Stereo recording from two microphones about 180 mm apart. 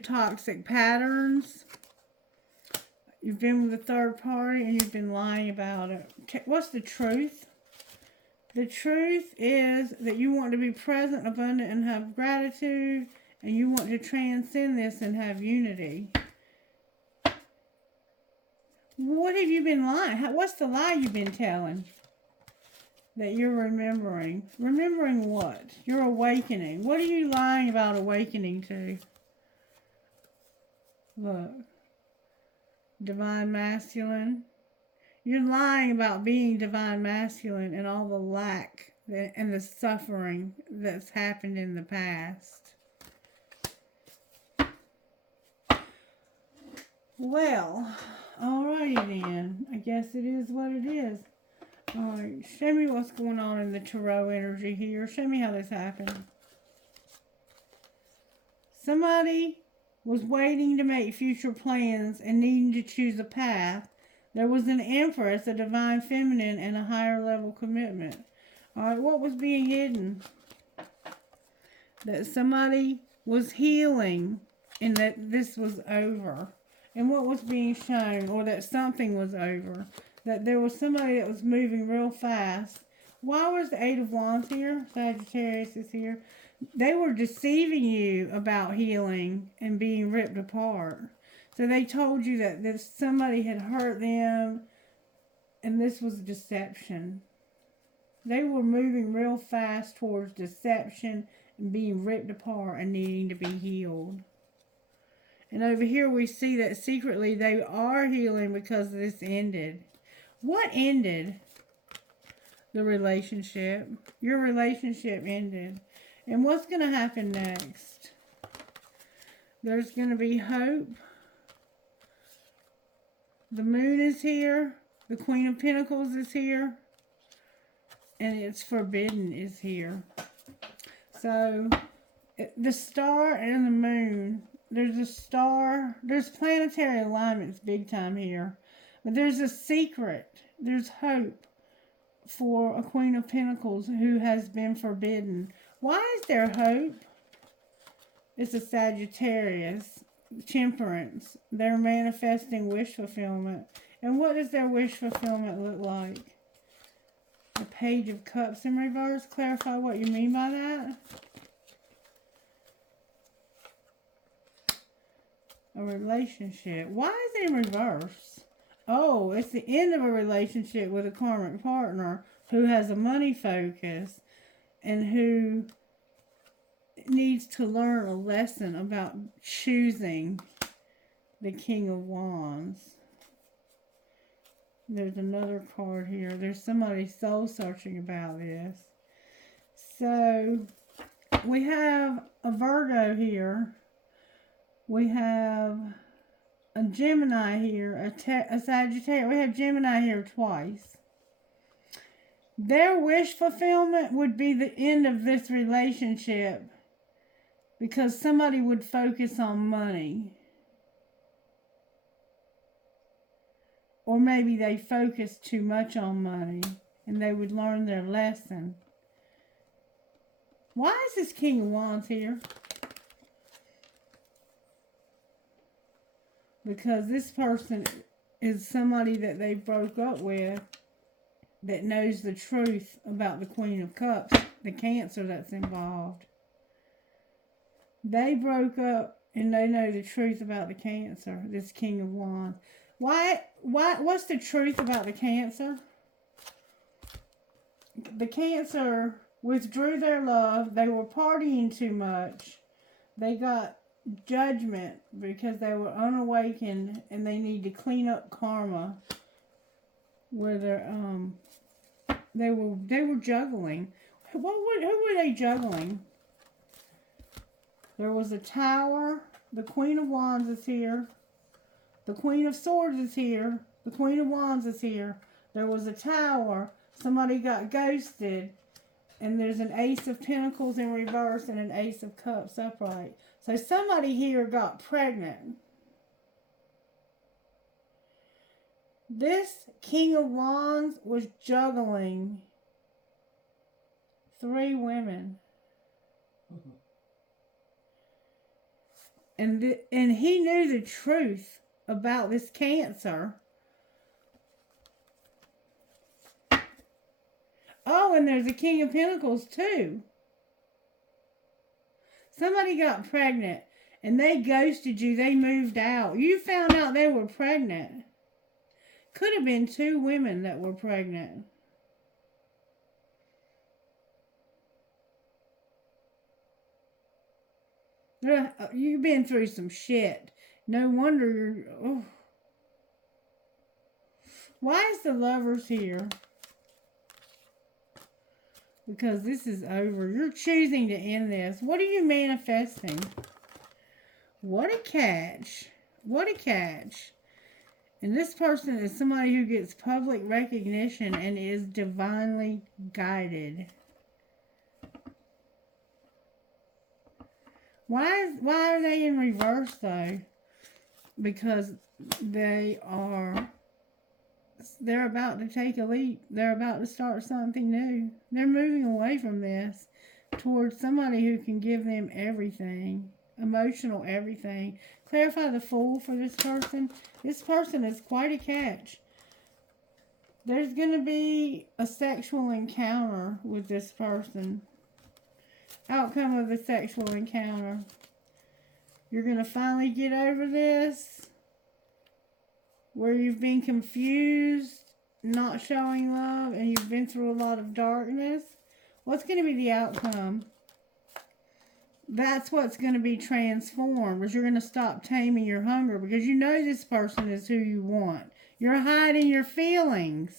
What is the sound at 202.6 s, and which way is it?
Speech, 55° right (ahead or behind).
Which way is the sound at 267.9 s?
55° right (ahead or behind).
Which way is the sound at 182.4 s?
65° right (ahead or behind).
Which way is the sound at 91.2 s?
65° right (ahead or behind).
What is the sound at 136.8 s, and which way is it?
Speech, 60° right (ahead or behind).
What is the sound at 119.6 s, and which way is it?
Speech, 70° right (ahead or behind).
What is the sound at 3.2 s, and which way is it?
Speech, 75° right (ahead or behind).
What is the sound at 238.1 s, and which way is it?
Speech, 55° right (ahead or behind).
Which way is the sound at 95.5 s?
55° right (ahead or behind).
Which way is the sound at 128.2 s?
70° right (ahead or behind).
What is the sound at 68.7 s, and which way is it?
Speech, 60° right (ahead or behind).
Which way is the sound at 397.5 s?
65° right (ahead or behind).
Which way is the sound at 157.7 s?
60° right (ahead or behind).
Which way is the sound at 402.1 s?
60° right (ahead or behind).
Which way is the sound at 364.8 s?
60° right (ahead or behind).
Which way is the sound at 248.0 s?
55° right (ahead or behind).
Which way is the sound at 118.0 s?
65° right (ahead or behind).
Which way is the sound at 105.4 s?
65° right (ahead or behind).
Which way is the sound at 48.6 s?
45° right (ahead or behind).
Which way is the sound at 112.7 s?
75° right (ahead or behind).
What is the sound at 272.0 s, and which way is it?
Speech, 55° right (ahead or behind).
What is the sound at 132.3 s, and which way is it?
Speech, 60° right (ahead or behind).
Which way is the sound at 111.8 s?
35° right (ahead or behind).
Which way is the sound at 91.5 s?
60° right (ahead or behind).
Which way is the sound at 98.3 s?
55° right (ahead or behind).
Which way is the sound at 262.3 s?
60° right (ahead or behind).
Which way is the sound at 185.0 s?
65° right (ahead or behind).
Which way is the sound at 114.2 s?
70° right (ahead or behind).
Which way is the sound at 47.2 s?
75° right (ahead or behind).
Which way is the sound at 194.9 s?
55° right (ahead or behind).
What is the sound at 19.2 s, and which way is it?
Speech, 65° right (ahead or behind).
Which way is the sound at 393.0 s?
70° right (ahead or behind).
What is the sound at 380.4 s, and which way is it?
Speech, 60° right (ahead or behind).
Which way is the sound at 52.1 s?
50° right (ahead or behind).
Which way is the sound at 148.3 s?
60° right (ahead or behind).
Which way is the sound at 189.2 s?
65° right (ahead or behind).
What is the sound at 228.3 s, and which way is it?
Speech, 60° right (ahead or behind).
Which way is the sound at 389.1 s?
65° right (ahead or behind).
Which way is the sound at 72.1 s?
75° right (ahead or behind).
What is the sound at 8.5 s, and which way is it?
Speech, 65° right (ahead or behind).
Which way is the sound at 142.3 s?
55° right (ahead or behind).